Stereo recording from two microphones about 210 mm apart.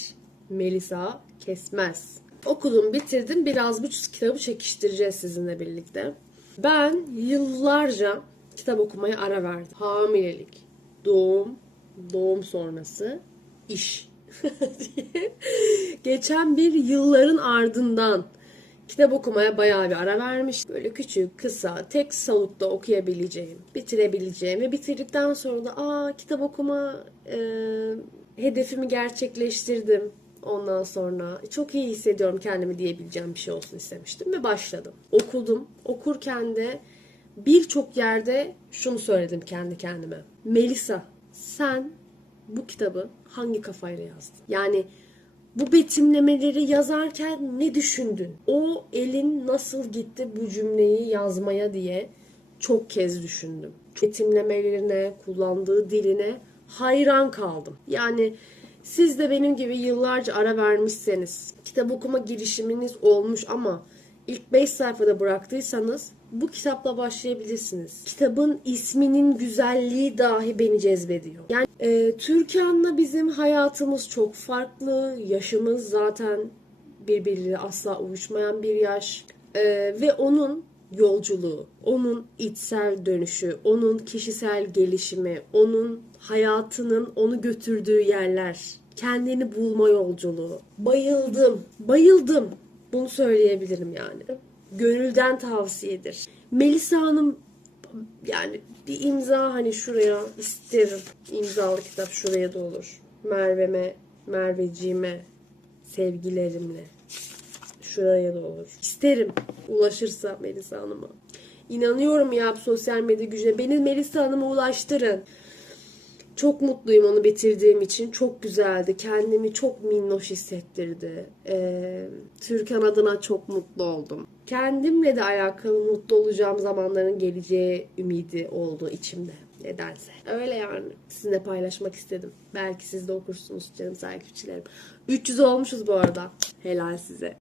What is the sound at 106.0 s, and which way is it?
Speech, 5° right (ahead or behind).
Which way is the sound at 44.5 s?
5° right (ahead or behind).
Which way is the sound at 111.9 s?
10° right (ahead or behind).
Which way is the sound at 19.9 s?
10° right (ahead or behind).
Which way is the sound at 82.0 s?
10° right (ahead or behind).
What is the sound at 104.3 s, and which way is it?
Speech, centre (ahead or behind).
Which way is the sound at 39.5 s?
55° left (ahead or behind).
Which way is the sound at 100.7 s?
5° right (ahead or behind).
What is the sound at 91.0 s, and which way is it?
Speech, 5° right (ahead or behind).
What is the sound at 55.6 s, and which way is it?
A woman's voice, 10° right (ahead or behind).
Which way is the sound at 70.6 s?
5° right (ahead or behind).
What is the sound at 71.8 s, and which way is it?
Speech, 60° left (ahead or behind).